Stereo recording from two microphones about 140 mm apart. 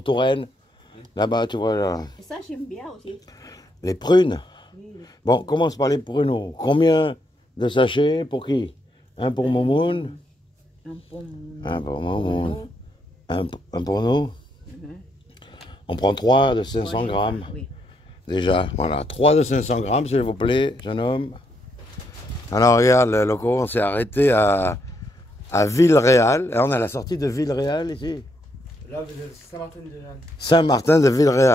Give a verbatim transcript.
Touraine, là-bas, tu vois là. Et ça, j'aime bien aussi. Les prunes. Oui, oui. Bon, commence par les pruneaux. Combien de sachets pour qui? Un pour Momoun. Un pour Momoun. Un pour Momoun. Un, un pour nous. Uh-huh. On prend trois de cinq cents grammes. Oui. Déjà, voilà. trois de cinq cents grammes, s'il vous plaît, jeune homme. Alors, regarde, le loco, on s'est arrêté à, à Villeréal. Et on a la sortie de Villeréal ici. Là, Saint-Martin de Villeréal. Saint-Martin de Villeréal.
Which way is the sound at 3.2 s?
25° left (ahead or behind).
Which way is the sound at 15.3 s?
40° left (ahead or behind).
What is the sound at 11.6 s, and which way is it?
Speech, 35° left (ahead or behind).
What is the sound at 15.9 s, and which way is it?
Speech, 30° left (ahead or behind).